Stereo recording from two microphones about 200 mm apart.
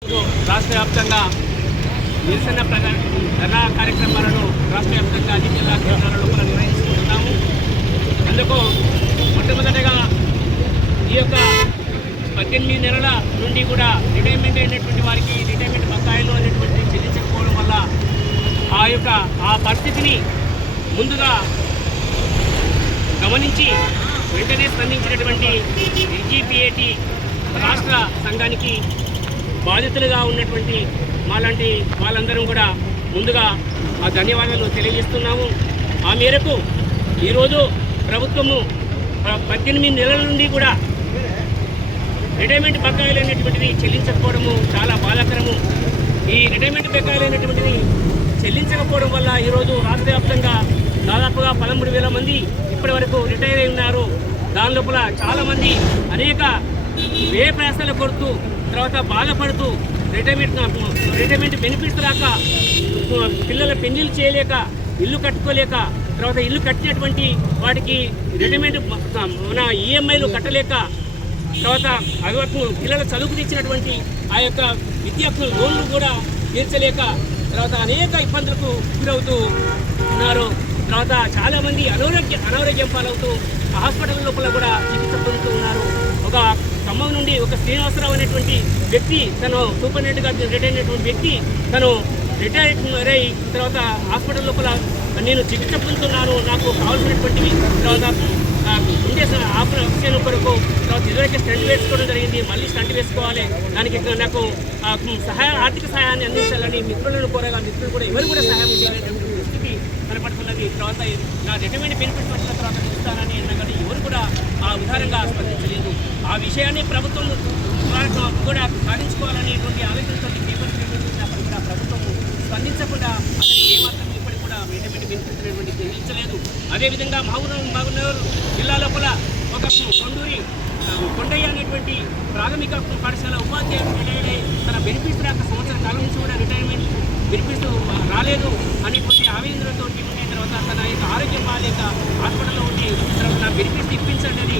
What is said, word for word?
రాష్ట్ర వ్యాప్తంగా నిరసన ధర్నా కార్యక్రమాలను రాష్ట్ర వ్యాప్తంగా అన్ని జిల్లా కేంద్రాలలో కూడా నిర్వహించుకుంటున్నాము. అందుకు మొట్టమొదటిగా ఈ యొక్క పద్దెనిమిది నెలల నుండి కూడా రిటైర్మెంట్ అయినటువంటి వారికి రిటైర్మెంట్ బకాయిలు అనేటువంటి చెల్లించకపోవడం వల్ల ఆ యొక్క ఆ పరిస్థితిని ముందుగా గమనించి వెంటనే స్పందించినటువంటి ఎల్జీపీఏటీ రాష్ట్ర సంఘానికి బాధితులుగా ఉన్నటువంటి మాలాంటి వాళ్ళందరం కూడా ముందుగా ఆ ధన్యవాదాలు తెలియజేస్తున్నాము. ఆ మేరకు ఈరోజు ప్రభుత్వము పద్దెనిమిది నెలల నుండి కూడా రిటైర్మెంట్ బకాయిలు అనేటువంటివి చెల్లించకపోవడము చాలా బాధాకరము. ఈ రిటైర్మెంట్ బకాయిలు అనేటువంటివి చెల్లించకపోవడం వల్ల ఈరోజు రాష్ట్ర వ్యాప్తంగా దాదాపుగా పదమూడు వేల మంది ఇప్పటి వరకు రిటైర్ అయి ఉన్నారు. దాని లోపల చాలామంది అనేక వ్యయ ప్రయాసాలు కొడుతూ తర్వాత బాధపడుతూ రిటైర్మెంట్ రిటైర్మెంట్ బెనిఫిట్స్ రాక పిల్లల పెళ్లిళ్ళు చేయలేక ఇల్లు కట్టుకోలేక తర్వాత ఇల్లు కట్టినటువంటి వాటికి రిటైర్మెంట్ మన ఈఎంఐలు కట్టలేక తర్వాత అవి పిల్లల చదువుకు తెచ్చినటువంటి ఆ యొక్క విద్యార్థుల లోన్లు కూడా తీర్చలేక తర్వాత అనేక ఇబ్బందులకు గురవుతూ ఉన్నారు. తర్వాత చాలామంది అనారోగ్య అనారోగ్యం పాలవుతూ హాస్పిటల్ లోపల కూడా చికిత్స పొందుతూ ఉన్నారు. ఒక ఖమ్మం నుండి ఒక శ్రీనివాసరావు అనేటువంటి వ్యక్తి తను సూపరింటెండెంట్గా రిటైర్ అయినటువంటి వ్యక్తి తను రిటైర్ అయ్యి తర్వాత హాస్పిటల్ లోపల నేను చికిత్స పొందుతున్నాను, నాకు కావాల్సినటువంటివి తర్వాత ఉండే ఆపరేషన్ కొరకు తర్వాత ఇదివరకే స్టంట్ వేసుకోవడం జరిగింది, మళ్ళీ స్టంట్ వేసుకోవాలి, దానికి నాకు సహాయ ఆర్థిక సహాయాన్ని అందించాలని మిత్రులను కోరగా మిత్రులు కూడా ఎవరు కూడా సహాయం చేయాలనేటువంటి స్థితి కనపడుతున్నది. తర్వాత నా రిటైర్మెంట్ బెనిఫిట్స్ వచ్చిన తర్వాత చూస్తానని అన్నా కానీ ఎవరు కూడా ఆ ఉదారంగా స్పందించలేదు. ఆ విషయాన్ని ప్రభుత్వం కూడా సాధించుకోవాలనేటువంటి ఆలోచనతో పేపర్ చేసినప్పుడు కూడా ప్రభుత్వం స్పందించకుండా అతనికి ఏమాత్రం ఇప్పటికి కూడా రిటైర్మెంట్ బెనిఫిట్స్ అనేటువంటి చెల్లించలేదు. అదేవిధంగా మహబూబ్ మహబూబ్నగర్ జిల్లా లోపల ఒక కొండూరి కొండయ్య అనేటువంటి ప్రాథమిక పాఠశాల ఉపాధ్యాయుడు రిటైర్ అయ్యి తన బెనిఫిట్స్ రాక సంవత్సర కాలం నుంచి కూడా రిటైర్మెంట్ బెనిఫిట్స్ రాలేదు అనేటువంటి ఆవేదనతో ఉండిన తర్వాత తన యొక్క ఆరోగ్యం బాగాలేక హాస్పిటల్లో ఉండి తర్వాత నా బెనిఫిట్స్ ఇప్పించండి అని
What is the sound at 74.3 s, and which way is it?
Speech, 25° right (ahead or behind).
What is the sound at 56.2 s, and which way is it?
Speech, 5° right (ahead or behind).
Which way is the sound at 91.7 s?
5° right (ahead or behind).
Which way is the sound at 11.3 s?
70° left (ahead or behind).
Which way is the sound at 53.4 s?
5° right (ahead or behind).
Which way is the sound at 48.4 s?
10° right (ahead or behind).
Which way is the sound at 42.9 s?
40° left (ahead or behind).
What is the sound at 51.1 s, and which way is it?
Speech, 10° right (ahead or behind).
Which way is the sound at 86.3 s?
10° right (ahead or behind).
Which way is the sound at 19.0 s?
10° left (ahead or behind).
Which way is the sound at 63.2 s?
10° right (ahead or behind).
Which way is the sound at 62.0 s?
10° right (ahead or behind).